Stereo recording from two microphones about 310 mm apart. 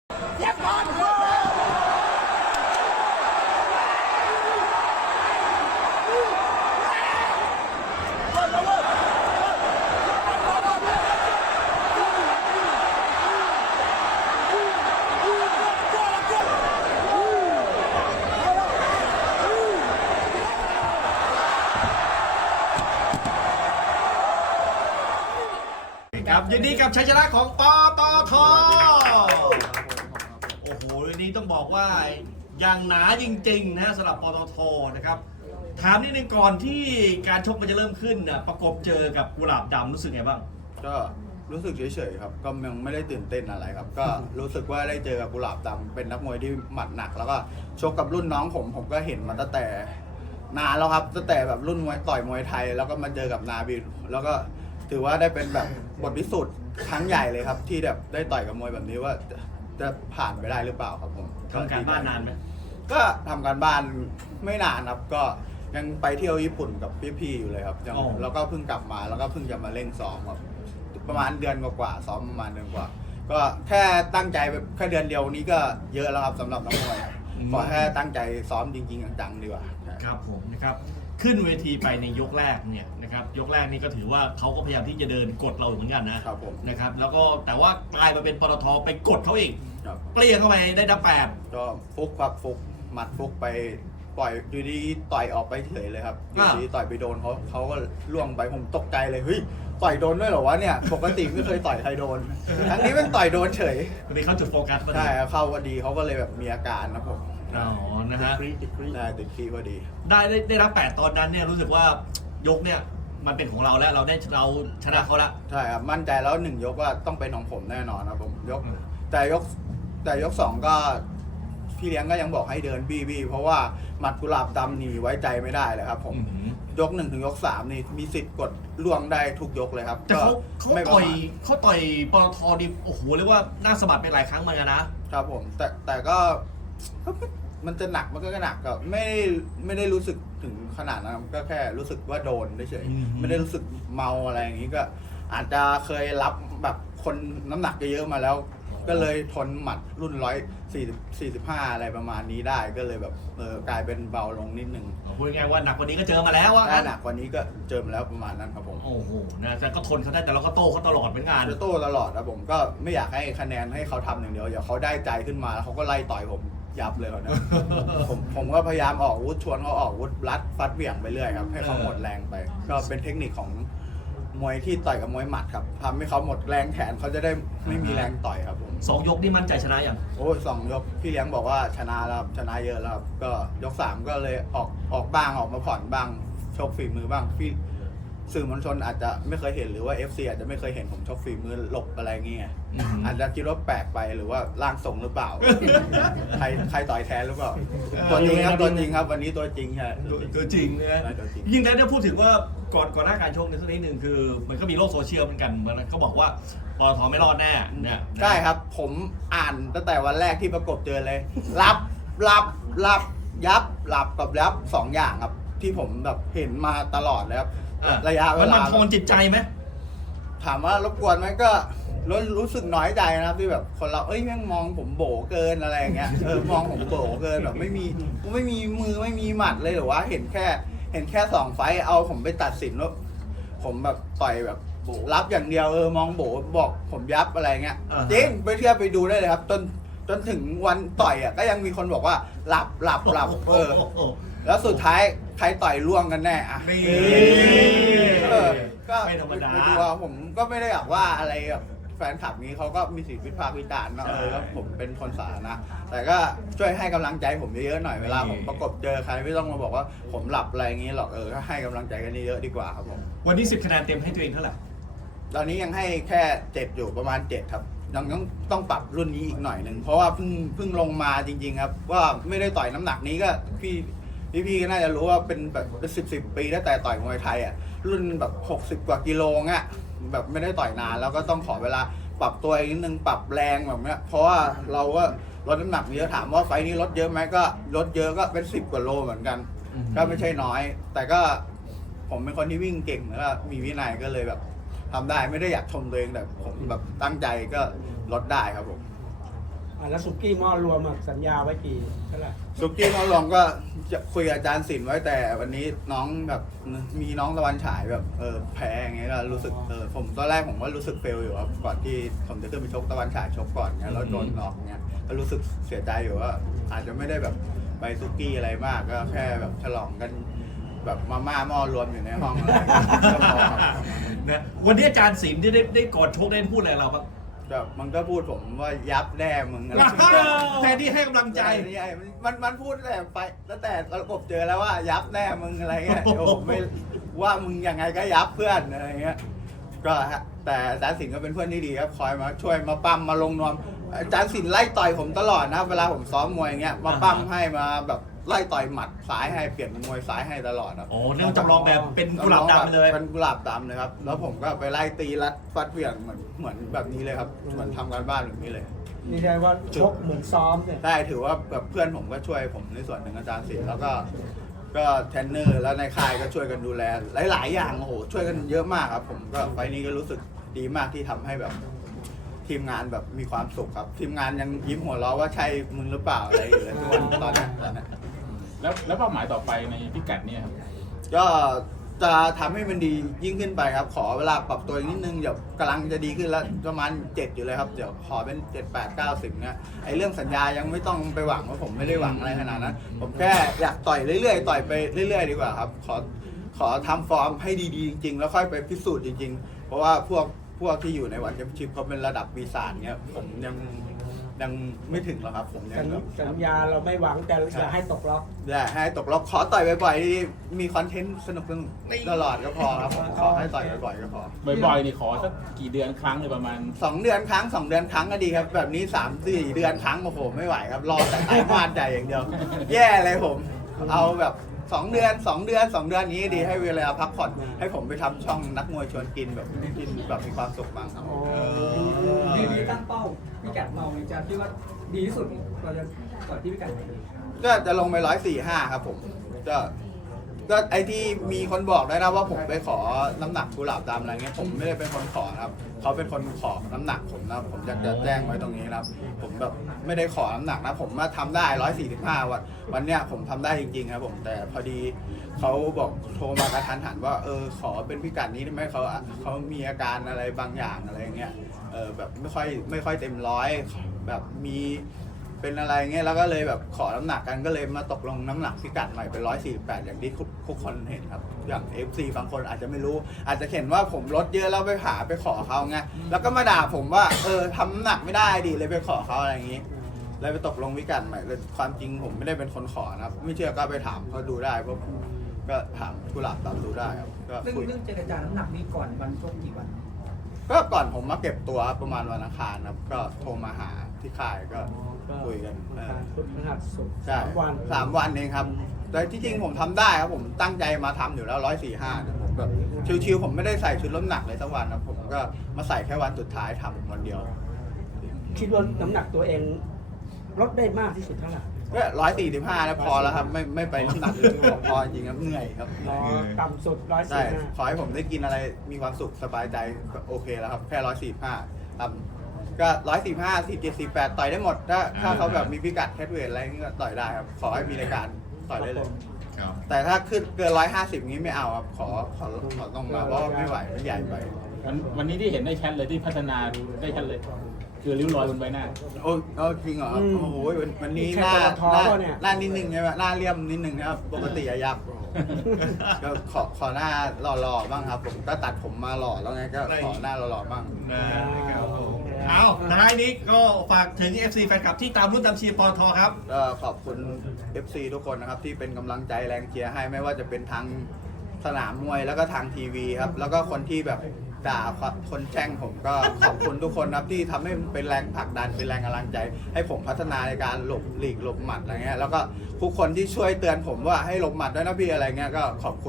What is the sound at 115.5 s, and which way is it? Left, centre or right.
Speech, centre.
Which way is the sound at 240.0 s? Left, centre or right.
Centre.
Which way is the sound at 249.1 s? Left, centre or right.
Left.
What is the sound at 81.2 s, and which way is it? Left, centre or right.
A man's voice, left.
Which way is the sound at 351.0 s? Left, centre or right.
Left.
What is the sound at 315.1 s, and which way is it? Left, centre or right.
A man's voice, centre.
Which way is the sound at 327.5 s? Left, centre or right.
Centre.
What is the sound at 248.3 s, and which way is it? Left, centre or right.
A man's voice, centre.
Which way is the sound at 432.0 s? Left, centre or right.
Left.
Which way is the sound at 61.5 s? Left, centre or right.
Left.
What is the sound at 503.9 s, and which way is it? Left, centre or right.
A man's voice, centre.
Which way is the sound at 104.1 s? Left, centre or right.
Left.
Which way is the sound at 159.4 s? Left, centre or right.
Left.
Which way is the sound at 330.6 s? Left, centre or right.
Left.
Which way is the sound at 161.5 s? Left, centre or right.
Centre.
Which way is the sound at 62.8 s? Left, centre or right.
Centre.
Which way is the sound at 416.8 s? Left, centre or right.
Centre.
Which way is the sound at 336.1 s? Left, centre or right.
Left.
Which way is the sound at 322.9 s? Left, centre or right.
Left.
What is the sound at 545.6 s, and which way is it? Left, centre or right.
Speech, left.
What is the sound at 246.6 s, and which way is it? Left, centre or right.
A man's voice, left.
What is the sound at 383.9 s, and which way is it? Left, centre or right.
Speech, centre.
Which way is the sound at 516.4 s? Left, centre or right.
Right.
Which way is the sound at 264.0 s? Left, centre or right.
Left.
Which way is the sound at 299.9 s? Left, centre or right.
Right.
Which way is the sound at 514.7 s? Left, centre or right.
Centre.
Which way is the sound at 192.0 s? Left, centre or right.
Centre.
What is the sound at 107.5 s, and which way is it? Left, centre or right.
A man's voice, left.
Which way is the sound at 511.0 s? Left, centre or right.
Centre.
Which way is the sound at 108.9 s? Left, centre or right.
Centre.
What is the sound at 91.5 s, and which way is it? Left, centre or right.
Speech, centre.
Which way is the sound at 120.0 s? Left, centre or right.
Centre.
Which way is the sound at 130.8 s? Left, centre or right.
Left.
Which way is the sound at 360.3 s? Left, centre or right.
Right.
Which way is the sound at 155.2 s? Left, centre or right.
Left.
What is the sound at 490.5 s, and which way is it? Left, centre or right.
A man's voice, centre.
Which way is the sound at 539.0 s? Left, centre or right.
Centre.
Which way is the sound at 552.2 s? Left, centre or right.
Left.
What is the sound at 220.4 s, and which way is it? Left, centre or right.
A man's voice, centre.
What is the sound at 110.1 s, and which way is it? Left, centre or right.
A man's voice, left.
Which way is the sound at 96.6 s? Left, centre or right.
Centre.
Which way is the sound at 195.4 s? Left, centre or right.
Left.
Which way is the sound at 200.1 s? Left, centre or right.
Left.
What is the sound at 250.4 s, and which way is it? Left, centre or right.
A man's voice, centre.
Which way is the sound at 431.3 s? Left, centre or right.
Left.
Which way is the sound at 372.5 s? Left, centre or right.
Centre.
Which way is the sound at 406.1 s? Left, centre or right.
Right.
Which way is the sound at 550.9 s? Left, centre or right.
Left.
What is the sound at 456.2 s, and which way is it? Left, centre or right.
A man's voice, centre.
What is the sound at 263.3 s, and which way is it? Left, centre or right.
A man's voice, left.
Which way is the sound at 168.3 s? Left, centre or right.
Centre.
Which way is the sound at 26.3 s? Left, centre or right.
Left.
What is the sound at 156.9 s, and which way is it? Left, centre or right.
A man's voice, centre.